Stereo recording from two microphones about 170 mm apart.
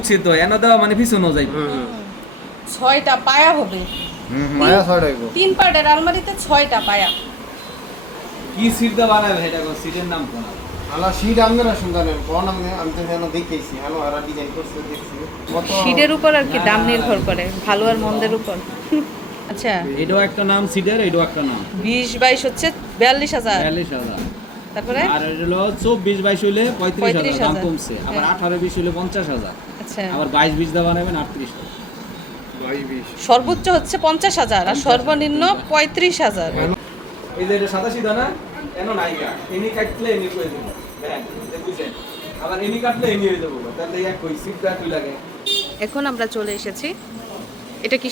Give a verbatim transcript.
তো এনো দেওয়া মানে পিছনো যাইব ছয়টা পায়া হবে হুম পায়া ছয়টা হইব তিন পাটের আলমারিতে ছয়টা পায়া কি সিট দা বানাবে এটা কোন সিটের নাম কোন আলা সিট আমরা সুন্দর কোন আমি আমি তো জানো দেখেছি হ্যালো আর ডিজাইন করতে দেখছি কত সিটের উপর আর কি দাম নির্ভর করে ভালো আর মন্দের উপর আচ্ছা এটাও একটা নাম সিটের এটাও একটা নাম বিশ বাইশ হচ্ছে বিয়াল্লিশ হাজার বিয়াল্লিশ হাজার তারপরে আর হলো চব্বিশ বাইশ হইলে পঁয়ত্রিশ হাজার দাম কমছে আবার আঠারো বিশ হইলে পঞ্চাশ হাজার আচ্ছা আবার বাইশ বিশ দা বানাবেন আটত্রিশ হাজার বাইশ বিশ সর্বোচ্চ হচ্ছে পঞ্চাশ হাজার আর সর্বনিম্ন পঁয়ত্রিশ হাজার এই যে এটা সাদা সিধা না এনো নাইগা এনি কাটলে এনি কই দেব হ্যাঁ বুঝছেন আবার এনি কাটলে এনি হয়ে যাব তাহলে এক কই সিটটা কই লাগে এখন আমরা চলে এসেছি এটা কি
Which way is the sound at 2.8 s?
15° right (ahead or behind).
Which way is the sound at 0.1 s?
90° left.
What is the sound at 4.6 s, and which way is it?
A woman's voice, 15° right (ahead or behind).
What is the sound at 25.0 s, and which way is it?
Speech, 45° left (ahead or behind).